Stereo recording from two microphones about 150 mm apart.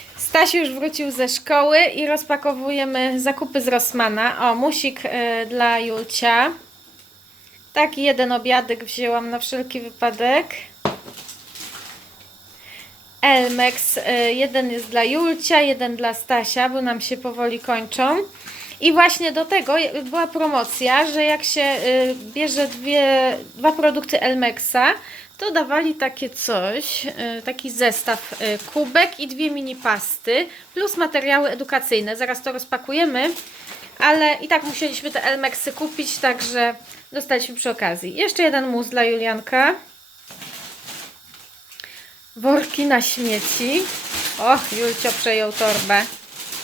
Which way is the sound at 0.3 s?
Centre (ahead or behind).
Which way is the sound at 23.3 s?
Centre (ahead or behind).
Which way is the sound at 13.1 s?
5° left (ahead or behind).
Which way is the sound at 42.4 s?
5° left (ahead or behind).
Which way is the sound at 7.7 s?
5° left (ahead or behind).